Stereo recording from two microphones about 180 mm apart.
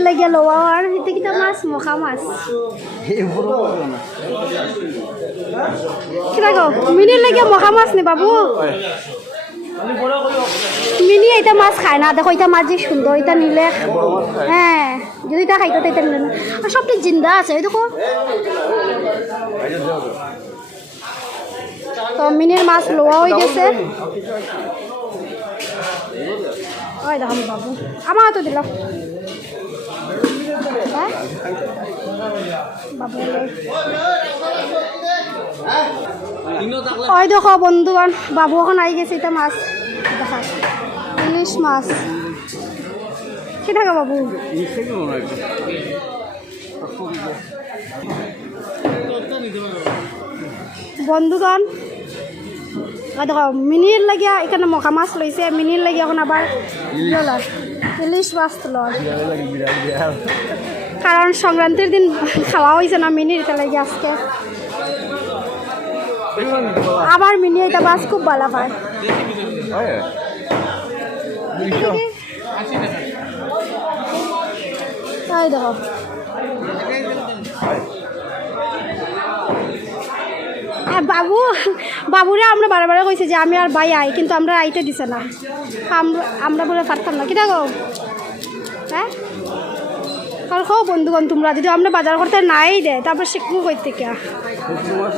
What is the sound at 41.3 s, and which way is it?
Speech, 20° left (ahead or behind).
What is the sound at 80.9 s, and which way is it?
A woman's voice, 5° left (ahead or behind).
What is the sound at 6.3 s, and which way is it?
A woman's voice, 5° left (ahead or behind).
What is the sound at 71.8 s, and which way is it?
Speech, 25° left (ahead or behind).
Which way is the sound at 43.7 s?
10° left (ahead or behind).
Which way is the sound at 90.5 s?
Centre (ahead or behind).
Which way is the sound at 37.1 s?
10° left (ahead or behind).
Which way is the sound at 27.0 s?
Centre (ahead or behind).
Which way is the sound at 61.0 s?
5° left (ahead or behind).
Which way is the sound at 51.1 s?
10° left (ahead or behind).